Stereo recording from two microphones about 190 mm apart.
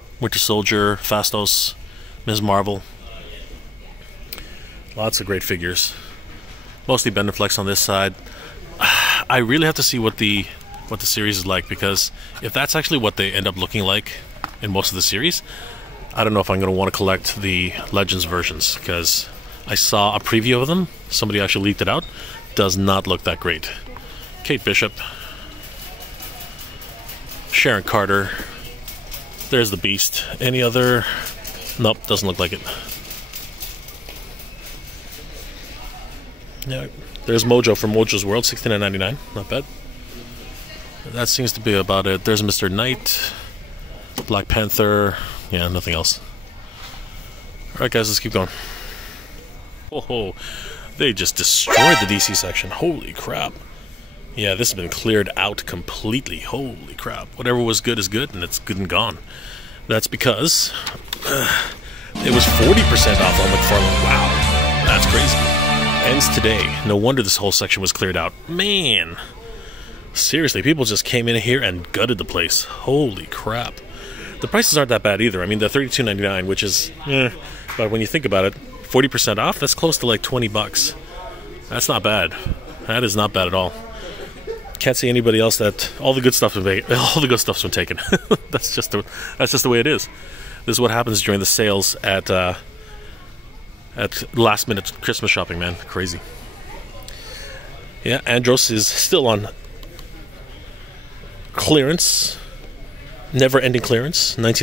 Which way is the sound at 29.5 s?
10° left (ahead or behind).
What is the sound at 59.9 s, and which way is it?
Speech, centre (ahead or behind).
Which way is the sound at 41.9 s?
5° left (ahead or behind).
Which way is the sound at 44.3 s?
15° left (ahead or behind).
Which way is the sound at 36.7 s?
5° right (ahead or behind).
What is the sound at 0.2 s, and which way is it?
Speech, 5° left (ahead or behind).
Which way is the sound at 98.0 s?
5° right (ahead or behind).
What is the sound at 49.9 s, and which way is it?
Speech, centre (ahead or behind).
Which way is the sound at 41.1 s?
Centre (ahead or behind).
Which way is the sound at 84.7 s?
5° left (ahead or behind).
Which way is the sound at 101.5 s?
5° right (ahead or behind).